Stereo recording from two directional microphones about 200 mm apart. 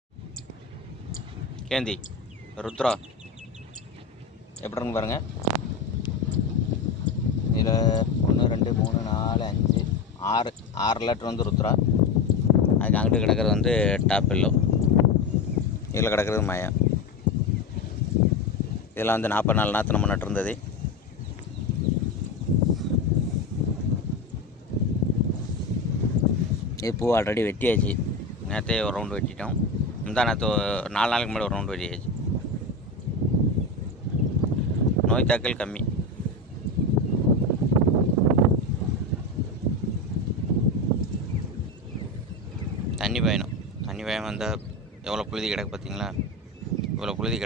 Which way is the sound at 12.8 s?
5° left (ahead or behind).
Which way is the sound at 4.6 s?
10° left (ahead or behind).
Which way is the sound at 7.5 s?
20° left (ahead or behind).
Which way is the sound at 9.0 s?
20° left (ahead or behind).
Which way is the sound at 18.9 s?
10° left (ahead or behind).